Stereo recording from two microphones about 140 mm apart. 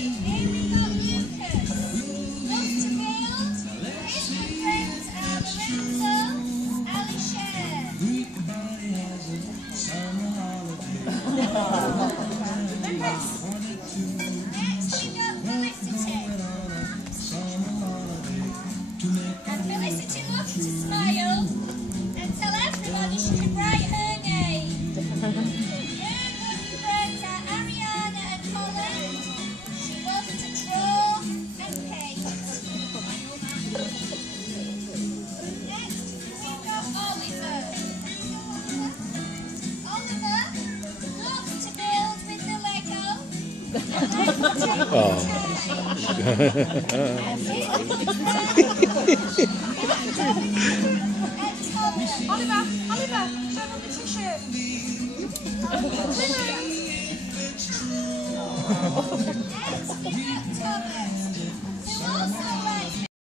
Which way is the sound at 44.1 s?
45° left (ahead or behind).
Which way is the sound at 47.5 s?
35° left (ahead or behind).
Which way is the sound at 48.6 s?
5° left (ahead or behind).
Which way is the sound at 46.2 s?
10° left (ahead or behind).